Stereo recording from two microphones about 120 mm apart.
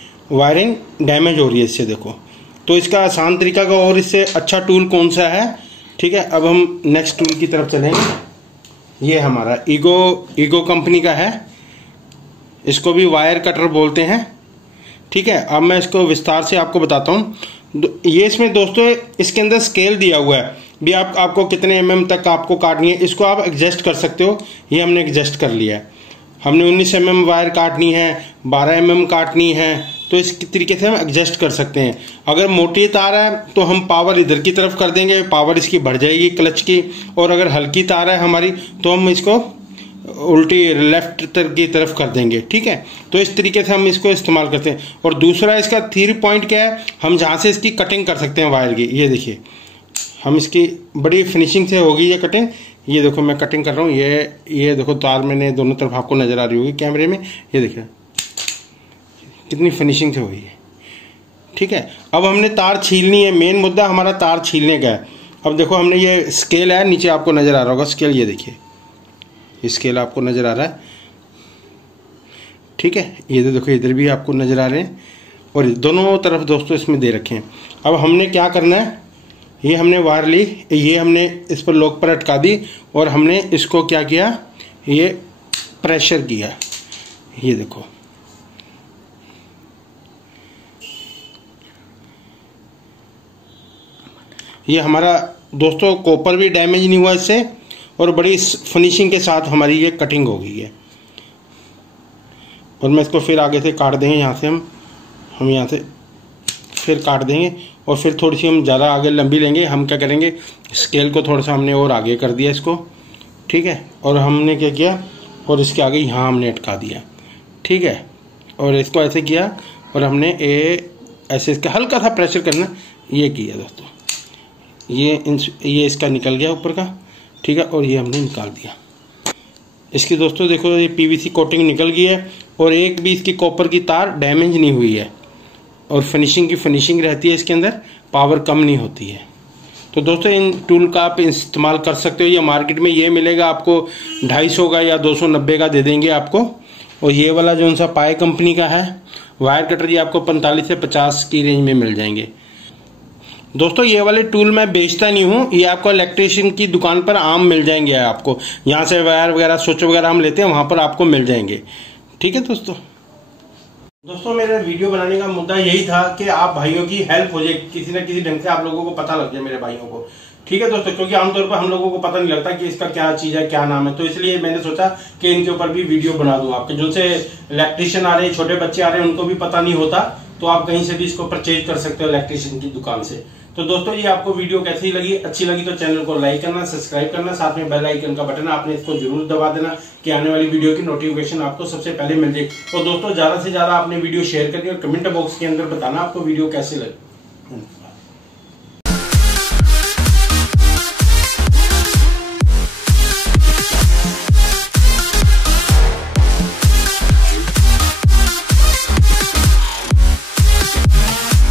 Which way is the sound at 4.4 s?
70° left (ahead or behind).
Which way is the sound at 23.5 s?
85° left.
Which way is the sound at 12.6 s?
55° left (ahead or behind).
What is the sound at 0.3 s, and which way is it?
Speech, 85° left.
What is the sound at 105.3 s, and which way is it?
Speech, 75° left (ahead or behind).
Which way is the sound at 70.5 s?
40° left (ahead or behind).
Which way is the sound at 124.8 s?
60° left (ahead or behind).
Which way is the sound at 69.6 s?
40° left (ahead or behind).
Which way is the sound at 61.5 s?
65° left (ahead or behind).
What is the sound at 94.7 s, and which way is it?
Speech, 60° left (ahead or behind).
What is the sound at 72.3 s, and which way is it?
A man's voice, 45° left (ahead or behind).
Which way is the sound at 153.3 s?
55° left (ahead or behind).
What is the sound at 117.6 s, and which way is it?
Speech, 55° left (ahead or behind).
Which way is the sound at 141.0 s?
50° left (ahead or behind).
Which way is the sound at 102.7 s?
75° left (ahead or behind).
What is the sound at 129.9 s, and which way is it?
A man's voice, 65° left (ahead or behind).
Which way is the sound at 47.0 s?
70° left (ahead or behind).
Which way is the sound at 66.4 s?
55° left (ahead or behind).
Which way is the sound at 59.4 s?
50° left (ahead or behind).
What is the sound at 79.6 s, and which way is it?
A man's voice, 80° left.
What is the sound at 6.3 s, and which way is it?
A man's voice, 60° left (ahead or behind).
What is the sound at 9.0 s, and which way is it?
A man's voice, 75° left (ahead or behind).